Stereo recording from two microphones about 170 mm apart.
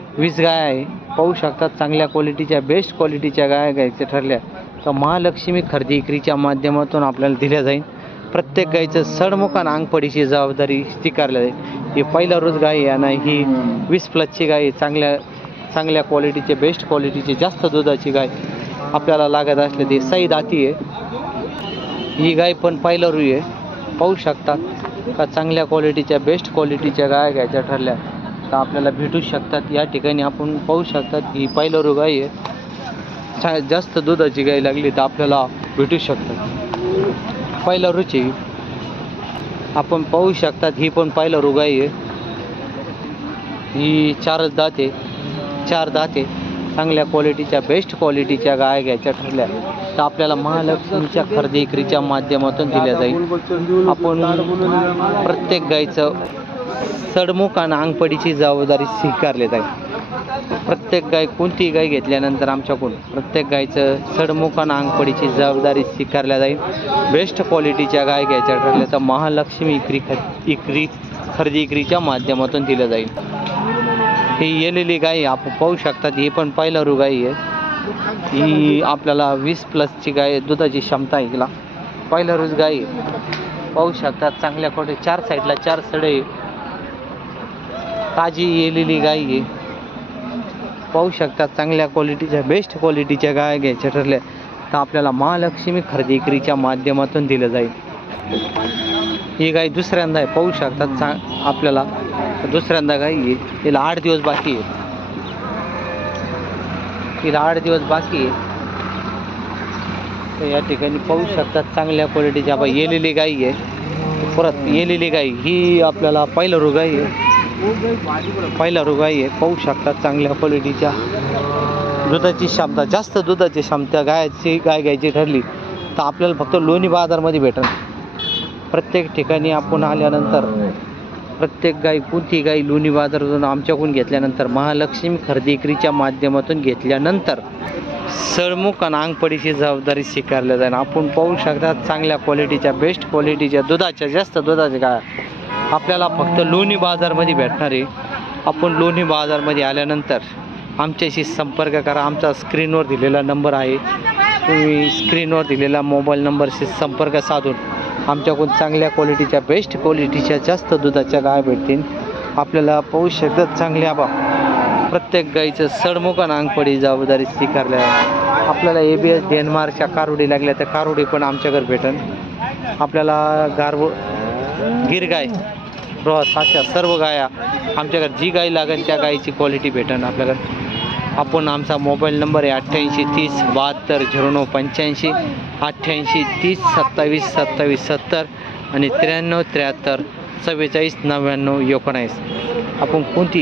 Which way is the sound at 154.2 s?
70° left (ahead or behind).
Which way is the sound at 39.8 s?
5° left (ahead or behind).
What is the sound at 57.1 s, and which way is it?
Speech, 5° right (ahead or behind).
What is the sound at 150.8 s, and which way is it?
A man's voice, centre (ahead or behind).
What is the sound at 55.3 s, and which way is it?
Speech, centre (ahead or behind).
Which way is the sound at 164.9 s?
5° left (ahead or behind).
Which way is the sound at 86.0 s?
Centre (ahead or behind).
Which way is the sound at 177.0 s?
5° left (ahead or behind).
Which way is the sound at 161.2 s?
10° right (ahead or behind).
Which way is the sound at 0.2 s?
10° left (ahead or behind).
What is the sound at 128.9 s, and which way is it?
Speech, centre (ahead or behind).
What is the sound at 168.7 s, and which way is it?
Speech, 20° left (ahead or behind).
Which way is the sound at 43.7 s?
5° left (ahead or behind).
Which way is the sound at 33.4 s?
5° left (ahead or behind).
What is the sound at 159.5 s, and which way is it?
A man's voice, 5° left (ahead or behind).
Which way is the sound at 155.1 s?
Centre (ahead or behind).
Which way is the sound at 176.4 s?
25° left (ahead or behind).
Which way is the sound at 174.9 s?
10° left (ahead or behind).